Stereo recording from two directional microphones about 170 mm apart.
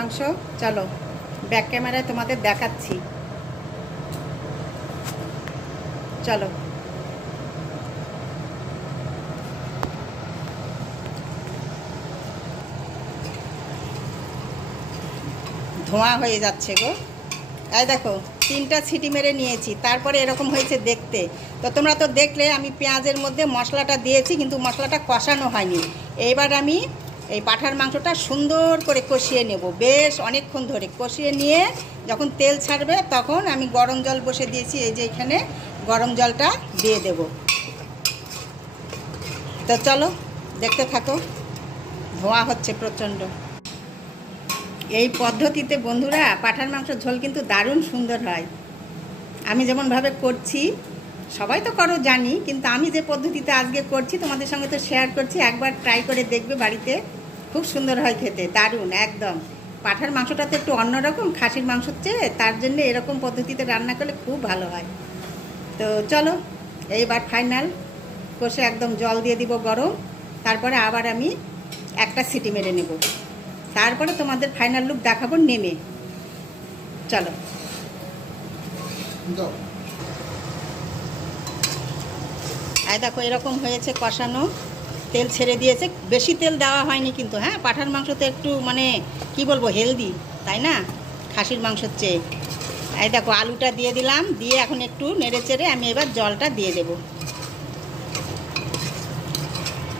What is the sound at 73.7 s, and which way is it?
A woman's voice, 10° left (ahead or behind).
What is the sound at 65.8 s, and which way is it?
A woman's voice, 5° left (ahead or behind).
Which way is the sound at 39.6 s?
10° left (ahead or behind).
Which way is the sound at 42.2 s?
5° left (ahead or behind).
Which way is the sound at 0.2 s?
Centre (ahead or behind).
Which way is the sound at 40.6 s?
10° left (ahead or behind).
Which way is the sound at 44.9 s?
5° left (ahead or behind).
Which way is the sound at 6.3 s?
5° right (ahead or behind).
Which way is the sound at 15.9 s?
5° left (ahead or behind).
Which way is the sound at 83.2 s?
5° left (ahead or behind).